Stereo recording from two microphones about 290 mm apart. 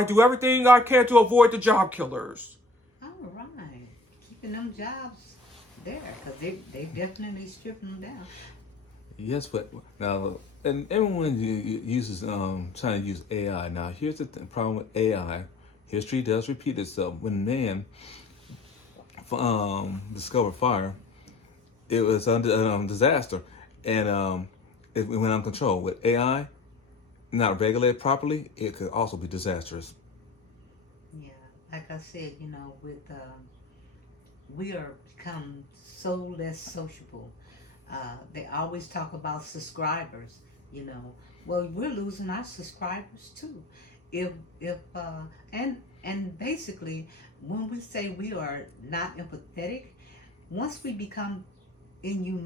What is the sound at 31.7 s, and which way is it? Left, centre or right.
A woman's voice, left.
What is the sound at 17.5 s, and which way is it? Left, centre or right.
Speech, left.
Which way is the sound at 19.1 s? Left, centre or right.
Left.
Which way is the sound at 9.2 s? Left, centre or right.
Left.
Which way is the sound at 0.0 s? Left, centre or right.
Centre.